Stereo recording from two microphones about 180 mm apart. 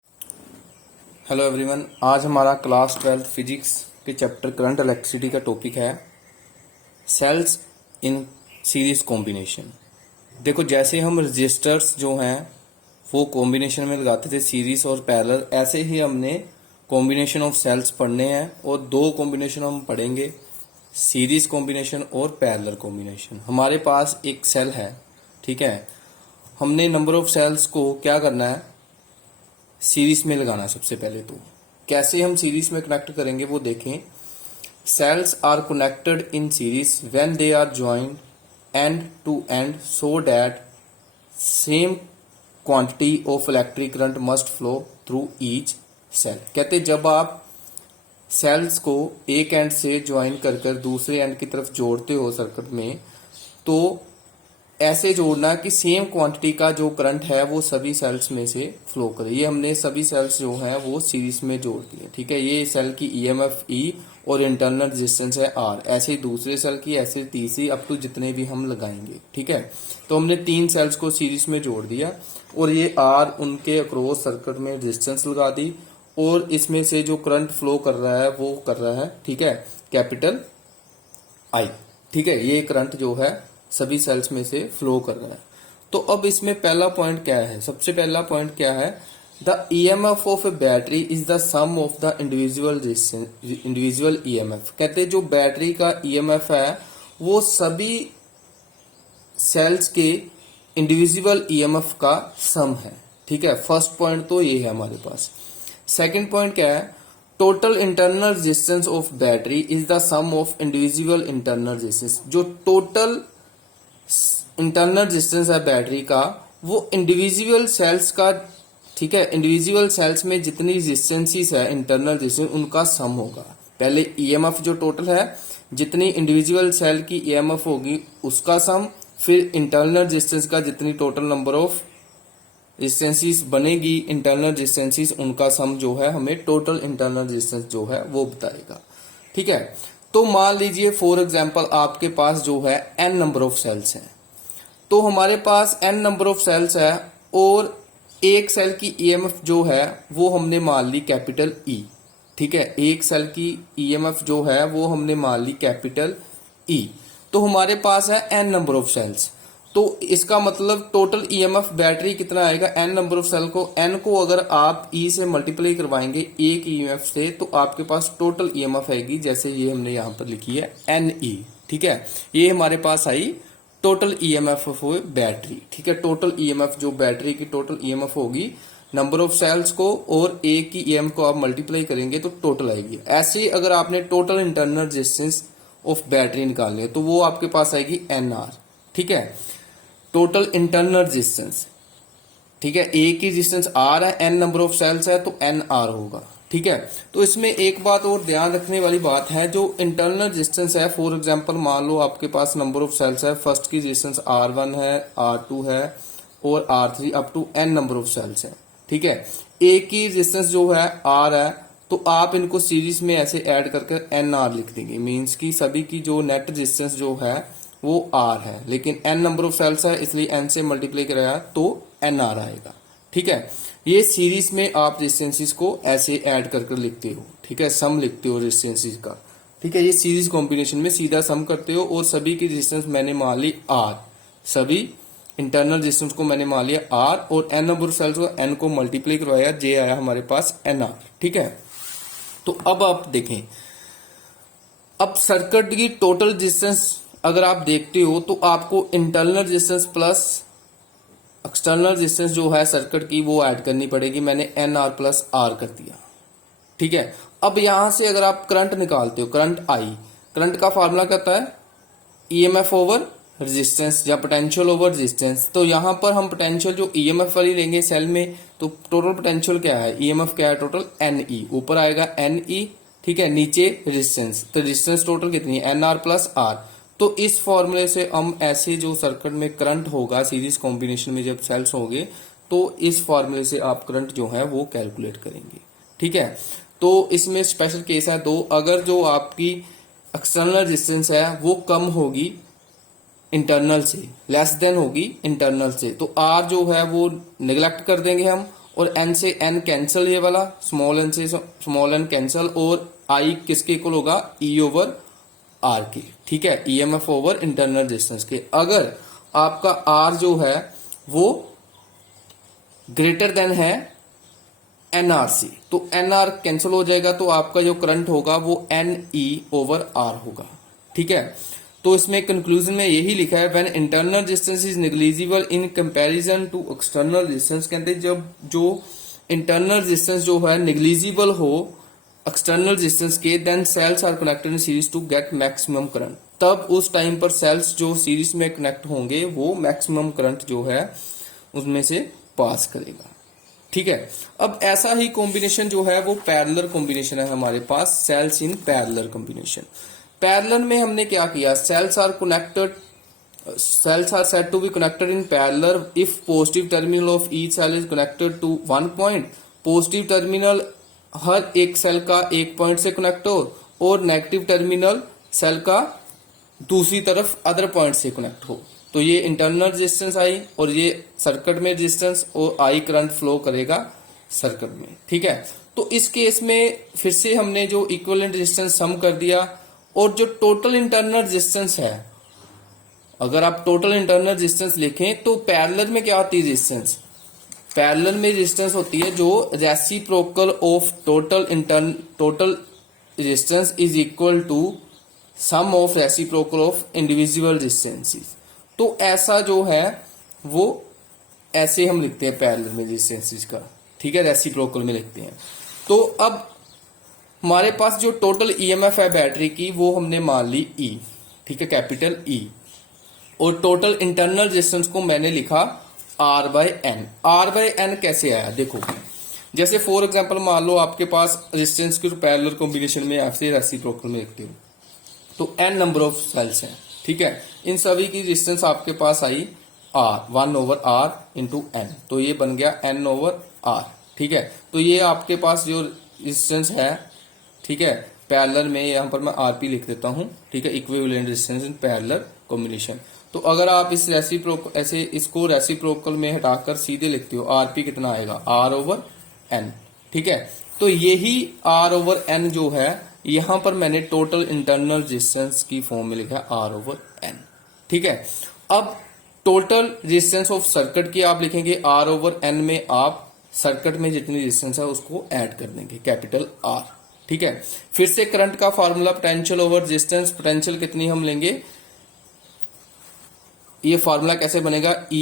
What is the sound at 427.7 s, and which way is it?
A man's voice, 30° left (ahead or behind).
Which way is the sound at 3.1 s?
40° left (ahead or behind).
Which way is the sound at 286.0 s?
35° left (ahead or behind).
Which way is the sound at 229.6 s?
40° left (ahead or behind).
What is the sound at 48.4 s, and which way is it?
Speech, 25° left (ahead or behind).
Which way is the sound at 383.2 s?
35° left (ahead or behind).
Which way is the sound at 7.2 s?
35° left (ahead or behind).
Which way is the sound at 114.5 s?
25° left (ahead or behind).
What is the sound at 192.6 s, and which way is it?
Speech, 30° left (ahead or behind).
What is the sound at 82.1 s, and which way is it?
Speech, 25° left (ahead or behind).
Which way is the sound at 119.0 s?
25° left (ahead or behind).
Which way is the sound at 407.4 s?
30° left (ahead or behind).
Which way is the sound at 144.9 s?
25° left (ahead or behind).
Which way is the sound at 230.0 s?
25° left (ahead or behind).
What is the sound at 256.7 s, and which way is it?
Speech, 35° left (ahead or behind).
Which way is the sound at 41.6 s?
25° left (ahead or behind).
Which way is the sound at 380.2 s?
30° left (ahead or behind).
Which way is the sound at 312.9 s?
30° left (ahead or behind).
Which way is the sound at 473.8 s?
30° left (ahead or behind).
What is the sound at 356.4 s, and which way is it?
Speech, 25° left (ahead or behind).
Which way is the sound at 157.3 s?
25° left (ahead or behind).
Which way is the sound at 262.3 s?
30° left (ahead or behind).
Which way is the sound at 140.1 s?
25° left (ahead or behind).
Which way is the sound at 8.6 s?
35° left (ahead or behind).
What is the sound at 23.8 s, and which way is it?
Speech, 30° left (ahead or behind).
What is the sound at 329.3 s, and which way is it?
Speech, 35° left (ahead or behind).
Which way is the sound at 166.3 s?
25° left (ahead or behind).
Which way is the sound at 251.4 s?
30° left (ahead or behind).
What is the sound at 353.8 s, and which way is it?
Speech, 25° left (ahead or behind).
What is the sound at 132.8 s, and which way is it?
Speech, 30° left (ahead or behind).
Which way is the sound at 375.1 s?
35° left (ahead or behind).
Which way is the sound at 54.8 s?
30° left (ahead or behind).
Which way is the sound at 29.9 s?
35° left (ahead or behind).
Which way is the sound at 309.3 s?
25° left (ahead or behind).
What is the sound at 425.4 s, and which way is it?
Speech, 30° left (ahead or behind).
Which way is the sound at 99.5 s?
20° left (ahead or behind).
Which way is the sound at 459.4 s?
30° left (ahead or behind).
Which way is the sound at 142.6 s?
35° left (ahead or behind).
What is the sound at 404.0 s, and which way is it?
Speech, 35° left (ahead or behind).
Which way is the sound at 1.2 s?
35° left (ahead or behind).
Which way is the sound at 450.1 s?
30° left (ahead or behind).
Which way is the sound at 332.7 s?
35° left (ahead or behind).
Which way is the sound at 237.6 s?
30° left (ahead or behind).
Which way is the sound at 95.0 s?
25° left (ahead or behind).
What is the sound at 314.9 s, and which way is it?
Speech, 30° left (ahead or behind).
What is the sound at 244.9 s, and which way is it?
Speech, 25° left (ahead or behind).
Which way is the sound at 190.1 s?
30° left (ahead or behind).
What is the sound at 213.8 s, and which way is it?
Speech, 30° left (ahead or behind).